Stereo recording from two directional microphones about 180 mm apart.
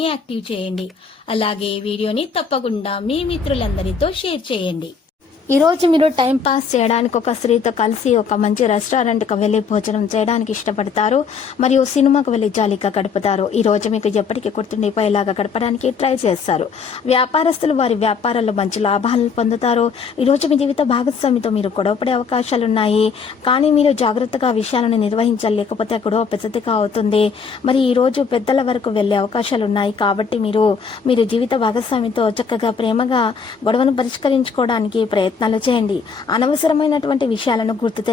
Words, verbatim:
Active చేయండి. అలాగే వీడియోని తప్పకుండా మీ మిత్రులందరితో షేర్ చేయండి. ఈ రోజు మీరు టైం పాస్ చేయడానికి ఒక స్త్రీతో కలిసి ఒక మంచి రెస్టారెంట్కి వెళ్లి భోజనం చేయడానికి ఇష్టపడతారు మరియు సినిమాకు వెళ్లి జాలీగా గడుపుతారు. ఈ రోజు మీకు ఎప్పటికీ గుర్తుండిపోయేలాగా గడపడానికి ట్రై చేస్తారు. వ్యాపారస్తులు వారి వ్యాపారాల్లో మంచి లాభాలను పొందుతారు. ఈ రోజు మీ జీవిత భాగస్వామితో మీరు గొడవపడే అవకాశాలున్నాయి. కానీ మీరు జాగ్రత్తగా విషయాలను నిర్వహించలేకపోతే గొడవ పెద్దదిగా అవుతుంది. మరి ఈ రోజు పెద్దల వరకు వెళ్లే అవకాశాలున్నాయి. కాబట్టి మీరు మీరు జీవిత భాగస్వామితో చక్కగా ప్రేమగా గొడవను పరిష్కరించుకోవడానికి ప్రయత్నం చేయండి. అనవసరమైనటువంటి విషయాలను గుర్తు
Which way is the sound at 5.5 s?
15° right (ahead or behind).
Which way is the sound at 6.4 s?
35° left (ahead or behind).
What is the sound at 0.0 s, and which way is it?
A woman's voice, 30° left (ahead or behind).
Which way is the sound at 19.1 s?
35° left (ahead or behind).